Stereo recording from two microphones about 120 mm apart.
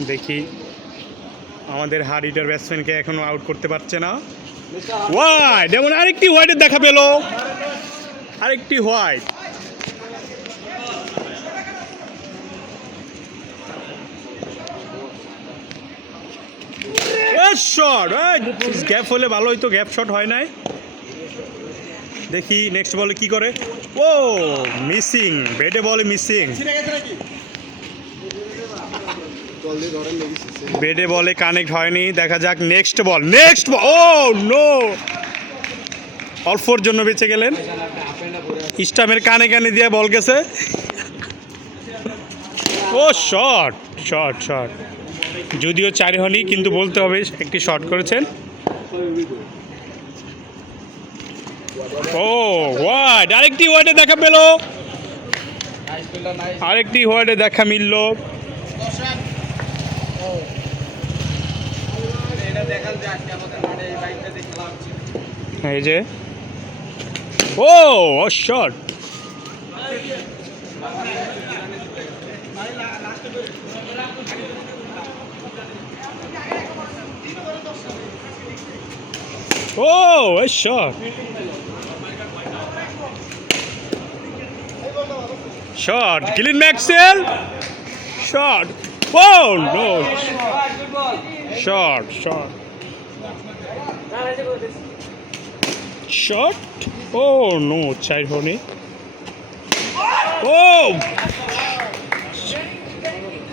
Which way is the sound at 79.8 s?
65° left (ahead or behind).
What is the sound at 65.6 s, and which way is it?
Speech, 25° left (ahead or behind).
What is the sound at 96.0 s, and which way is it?
Speech, 90° left.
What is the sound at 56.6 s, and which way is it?
Speech, 25° left (ahead or behind).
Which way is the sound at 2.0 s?
85° right.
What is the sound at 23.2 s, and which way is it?
A man's voice, 30° left (ahead or behind).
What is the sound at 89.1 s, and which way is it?
Speech, 45° left (ahead or behind).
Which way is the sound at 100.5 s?
75° left (ahead or behind).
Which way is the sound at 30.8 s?
20° left (ahead or behind).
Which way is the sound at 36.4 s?
30° left (ahead or behind).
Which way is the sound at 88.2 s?
25° left (ahead or behind).